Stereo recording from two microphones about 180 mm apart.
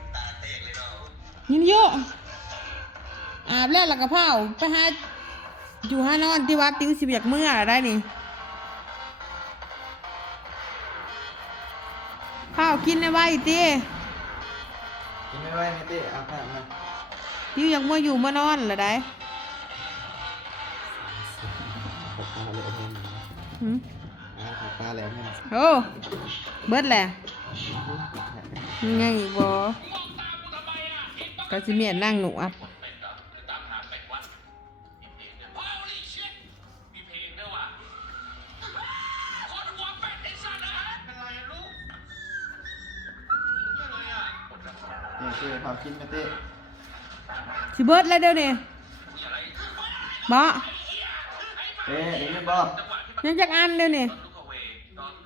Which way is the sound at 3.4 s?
30° right (ahead or behind).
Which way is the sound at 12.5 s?
Centre (ahead or behind).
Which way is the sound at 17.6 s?
5° right (ahead or behind).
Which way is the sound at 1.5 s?
40° right (ahead or behind).